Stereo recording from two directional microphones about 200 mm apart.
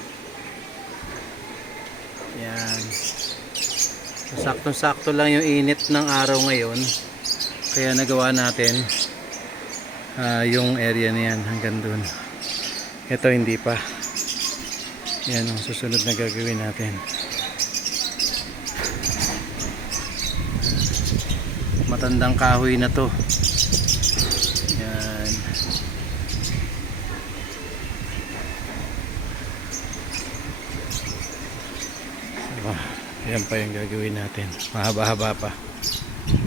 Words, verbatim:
Yan. Saktong-sakto lang yung init ng araw ngayon. Kaya nagawa natin uh, yung area na yan hanggang dun. Ito hindi pa. Yan ang susunod na gagawin natin. Matandang kahoy na to. Yan. So, yan pa yung gagawin natin. Mahaba-haba pa.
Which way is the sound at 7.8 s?
Centre (ahead or behind).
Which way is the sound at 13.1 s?
Centre (ahead or behind).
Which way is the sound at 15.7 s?
Centre (ahead or behind).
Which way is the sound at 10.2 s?
5° left (ahead or behind).